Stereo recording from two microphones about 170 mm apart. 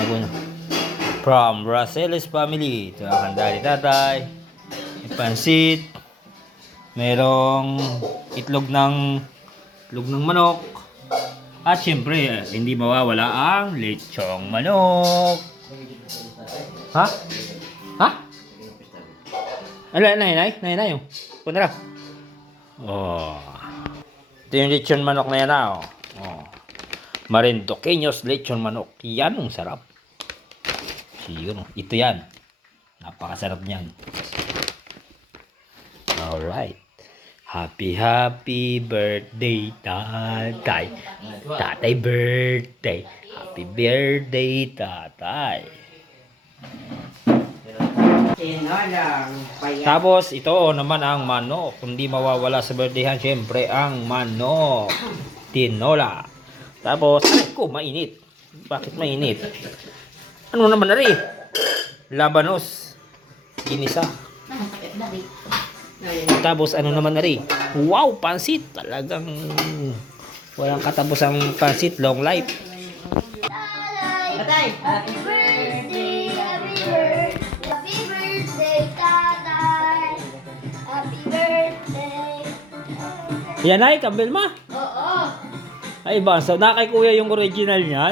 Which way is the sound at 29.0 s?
10° right (ahead or behind).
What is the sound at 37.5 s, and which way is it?
Speech, 15° right (ahead or behind).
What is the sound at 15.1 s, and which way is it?
Music, 10° right (ahead or behind).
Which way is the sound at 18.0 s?
25° right (ahead or behind).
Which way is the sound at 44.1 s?
10° right (ahead or behind).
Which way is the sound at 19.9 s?
15° right (ahead or behind).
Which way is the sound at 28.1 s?
10° left (ahead or behind).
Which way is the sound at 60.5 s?
Centre (ahead or behind).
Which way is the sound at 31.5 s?
10° right (ahead or behind).